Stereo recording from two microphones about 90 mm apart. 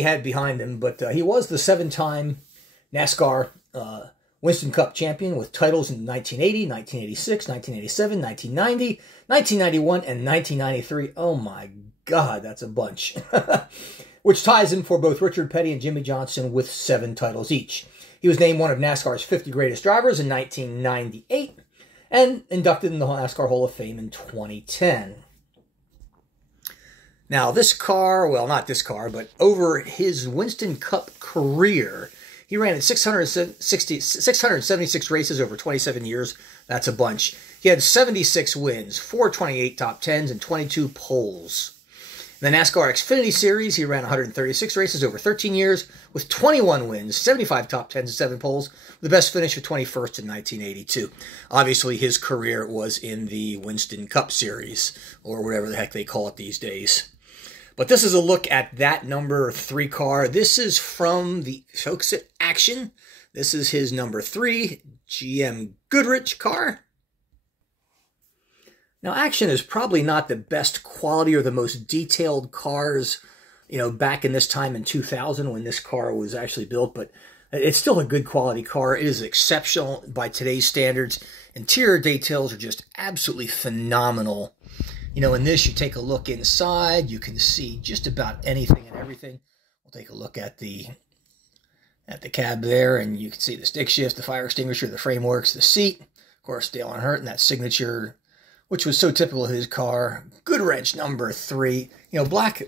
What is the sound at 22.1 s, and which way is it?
Speech, 55° left (ahead or behind).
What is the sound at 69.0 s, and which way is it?
Speech, 15° left (ahead or behind).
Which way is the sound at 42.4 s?
40° left (ahead or behind).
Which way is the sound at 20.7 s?
75° left (ahead or behind).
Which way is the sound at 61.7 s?
30° left (ahead or behind).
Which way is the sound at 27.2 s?
20° left (ahead or behind).